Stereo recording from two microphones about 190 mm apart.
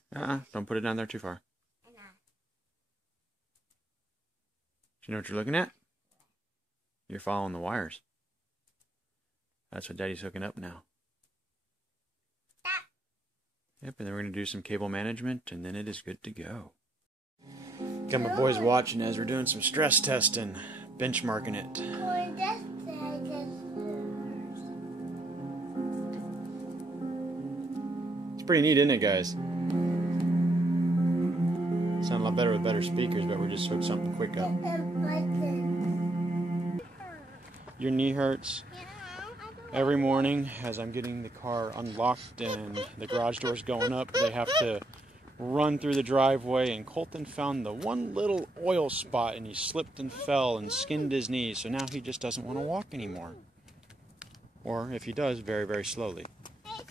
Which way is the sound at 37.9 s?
5° right (ahead or behind).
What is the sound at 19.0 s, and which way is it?
Speech, 15° right (ahead or behind).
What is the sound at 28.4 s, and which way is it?
Speech, 20° right (ahead or behind).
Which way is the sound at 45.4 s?
10° right (ahead or behind).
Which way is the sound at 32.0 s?
20° right (ahead or behind).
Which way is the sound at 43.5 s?
5° right (ahead or behind).